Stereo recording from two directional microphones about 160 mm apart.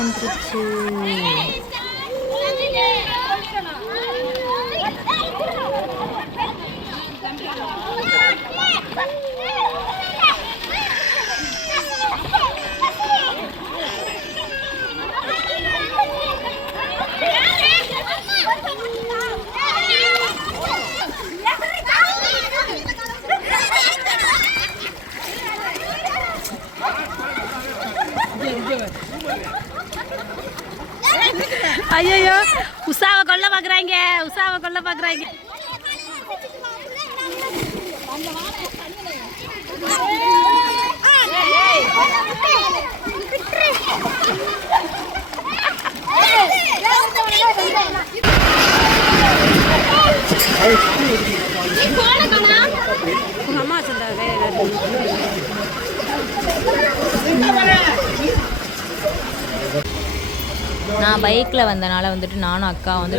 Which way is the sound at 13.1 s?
50° left (ahead or behind).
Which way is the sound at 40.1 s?
40° right (ahead or behind).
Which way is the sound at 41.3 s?
35° right (ahead or behind).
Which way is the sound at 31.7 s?
Centre (ahead or behind).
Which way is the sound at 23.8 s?
90° right.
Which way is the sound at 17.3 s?
5° left (ahead or behind).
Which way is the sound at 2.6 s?
50° left (ahead or behind).